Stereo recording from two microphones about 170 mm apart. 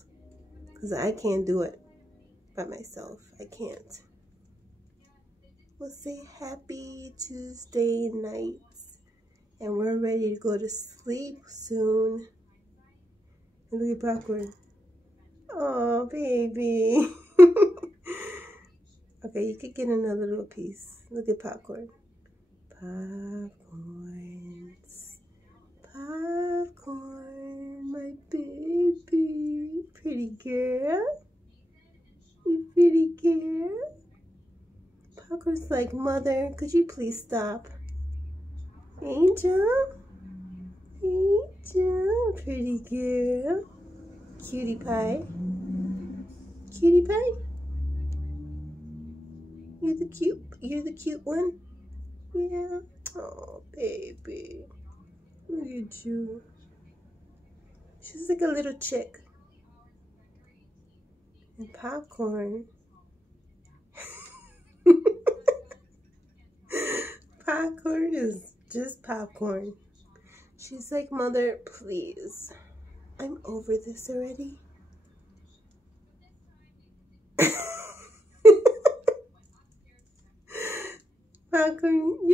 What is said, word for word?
Because I can't do it by myself. I can't. We'll say happy Tuesday nights. And we're ready to go to sleep soon. And look at Popcorn. Oh, baby. Okay, you could get another little piece. Look at Popcorn. Popcorns. Popcorn, my baby. Pretty girl. You pretty girl. Popcorn's like, Mother, could you please stop? Angel. Angel. Pretty girl. Cutie pie. Cutie pie. You're the cute, you're the cute one? Yeah. Oh, baby. Look at you. She's like a little chick. And Popcorn. Popcorn is just Popcorn. She's like, Mother, please. I'm over this already. Popcorn,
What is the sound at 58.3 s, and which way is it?
Speech, 10° right (ahead or behind).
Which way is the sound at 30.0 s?
15° right (ahead or behind).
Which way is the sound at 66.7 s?
15° right (ahead or behind).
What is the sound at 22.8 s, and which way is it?
A woman's voice, 15° right (ahead or behind).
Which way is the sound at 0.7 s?
20° right (ahead or behind).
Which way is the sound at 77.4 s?
15° right (ahead or behind).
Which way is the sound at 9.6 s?
20° right (ahead or behind).